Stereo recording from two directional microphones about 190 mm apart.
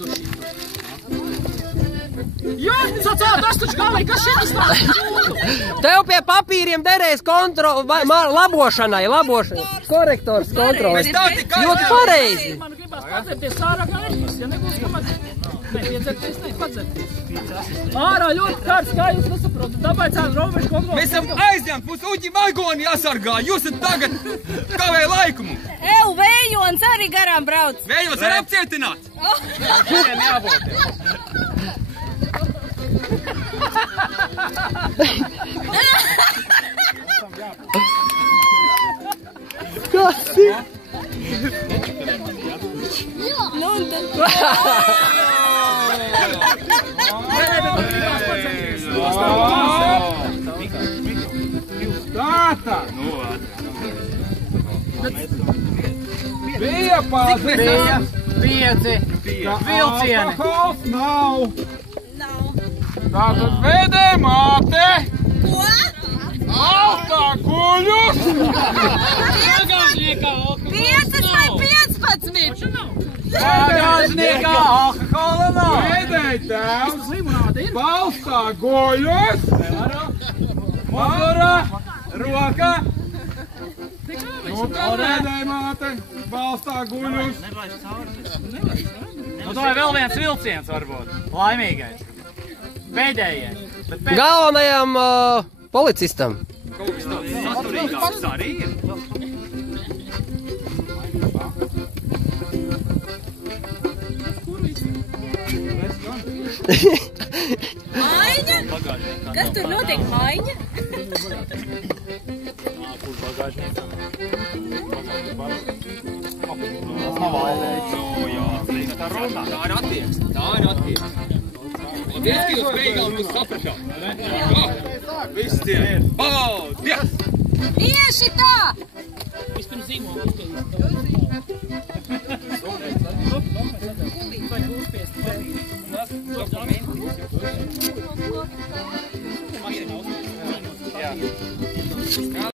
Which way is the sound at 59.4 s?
5° left (ahead or behind).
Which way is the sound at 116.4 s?
40° right (ahead or behind).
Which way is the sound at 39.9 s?
5° left (ahead or behind).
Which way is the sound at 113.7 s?
40° right (ahead or behind).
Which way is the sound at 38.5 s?
45° left (ahead or behind).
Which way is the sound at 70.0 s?
35° right (ahead or behind).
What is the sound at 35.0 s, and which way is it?
Speech, 10° left (ahead or behind).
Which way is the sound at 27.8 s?
Centre (ahead or behind).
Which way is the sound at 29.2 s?
40° left (ahead or behind).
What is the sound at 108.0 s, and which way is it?
Speech, 55° left (ahead or behind).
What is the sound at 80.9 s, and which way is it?
Speech, 5° left (ahead or behind).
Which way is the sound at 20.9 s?
Centre (ahead or behind).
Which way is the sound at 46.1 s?
40° left (ahead or behind).